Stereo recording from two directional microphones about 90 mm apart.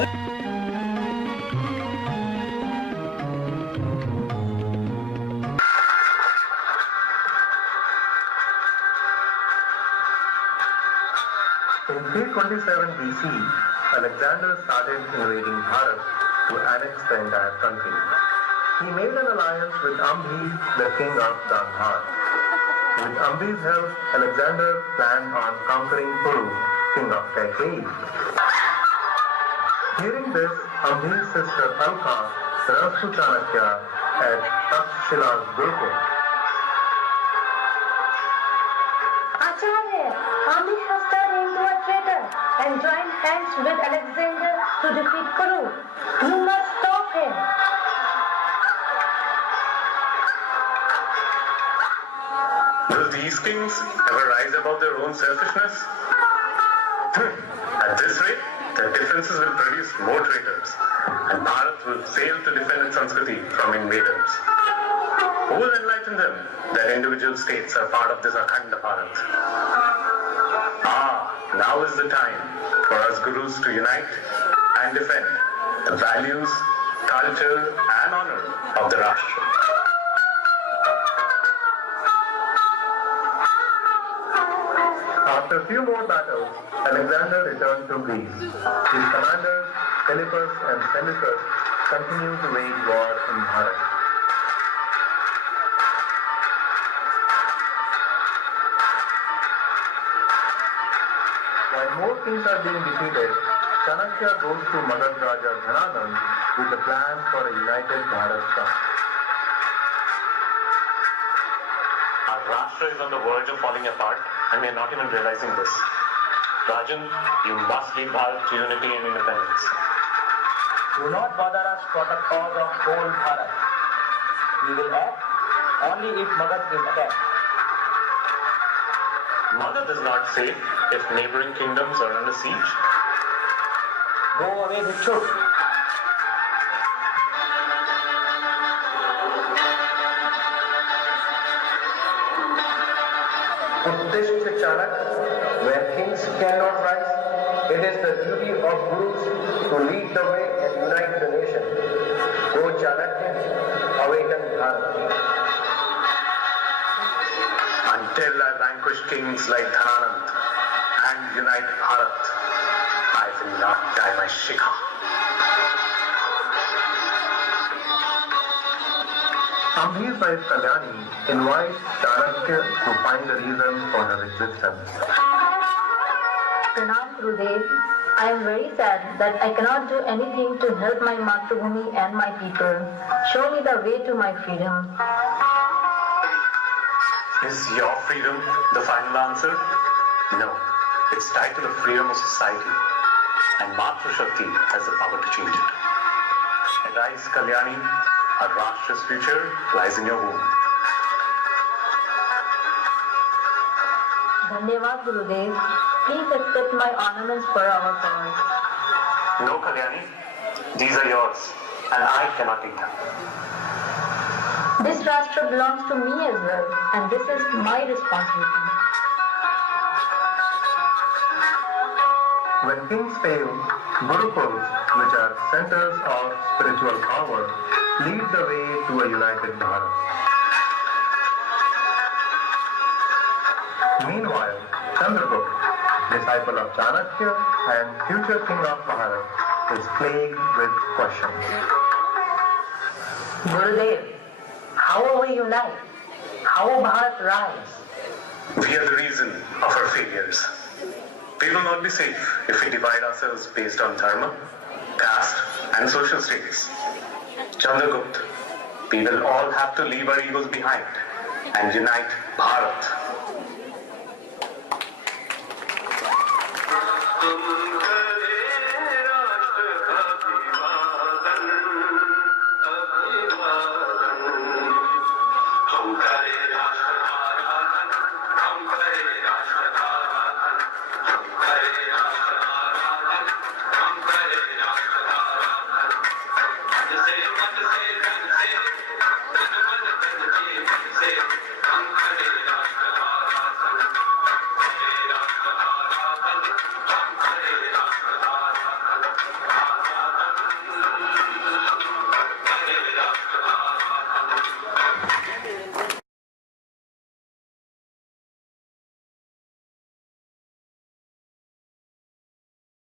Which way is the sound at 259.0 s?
30° left (ahead or behind).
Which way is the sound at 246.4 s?
30° left (ahead or behind).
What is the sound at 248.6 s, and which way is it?
A man's voice, 20° left (ahead or behind).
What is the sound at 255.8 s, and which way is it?
A man's voice, 20° left (ahead or behind).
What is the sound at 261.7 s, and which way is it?
A man's voice, 20° left (ahead or behind).